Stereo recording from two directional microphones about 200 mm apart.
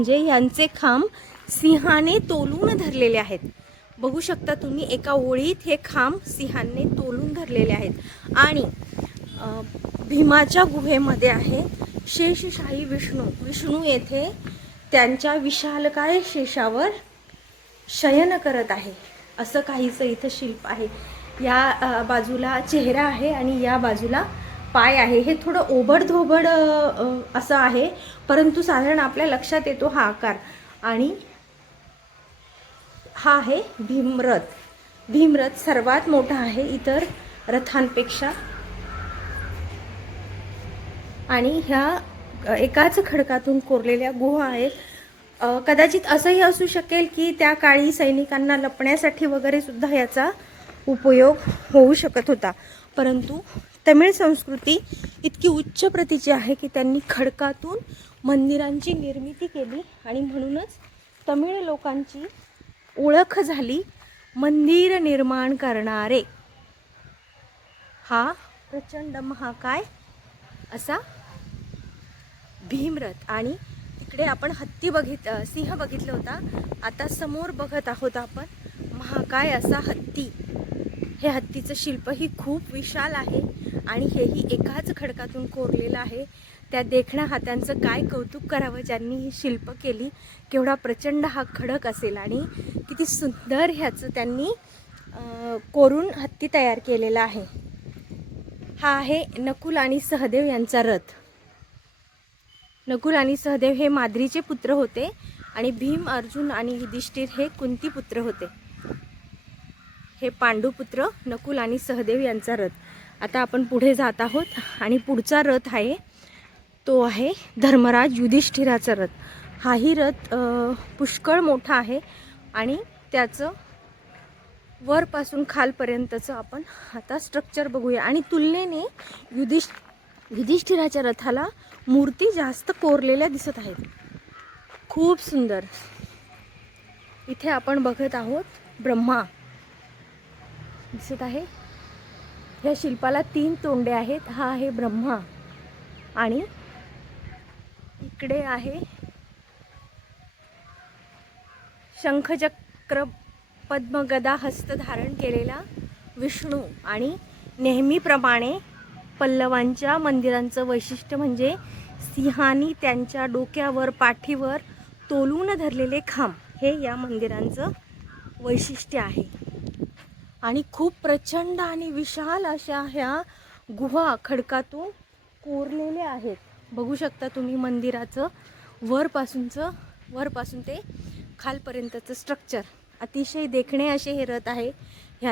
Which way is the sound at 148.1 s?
10° right (ahead or behind).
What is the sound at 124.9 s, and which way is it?
Speech, 5° right (ahead or behind).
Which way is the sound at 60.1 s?
30° right (ahead or behind).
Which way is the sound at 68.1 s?
10° right (ahead or behind).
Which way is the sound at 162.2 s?
5° right (ahead or behind).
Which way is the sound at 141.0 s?
Centre (ahead or behind).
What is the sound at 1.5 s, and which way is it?
A woman's voice, 10° right (ahead or behind).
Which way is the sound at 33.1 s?
20° right (ahead or behind).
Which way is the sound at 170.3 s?
20° right (ahead or behind).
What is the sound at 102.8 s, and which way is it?
A woman's voice, 25° right (ahead or behind).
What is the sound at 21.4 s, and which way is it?
A woman's voice, 5° right (ahead or behind).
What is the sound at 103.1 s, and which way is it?
A woman's voice, 10° right (ahead or behind).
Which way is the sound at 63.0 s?
15° right (ahead or behind).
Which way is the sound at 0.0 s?
25° right (ahead or behind).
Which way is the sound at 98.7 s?
5° right (ahead or behind).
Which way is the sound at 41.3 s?
15° right (ahead or behind).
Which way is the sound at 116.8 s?
Centre (ahead or behind).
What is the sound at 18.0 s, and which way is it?
A woman's voice, 15° right (ahead or behind).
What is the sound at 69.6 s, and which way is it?
Speech, 10° right (ahead or behind).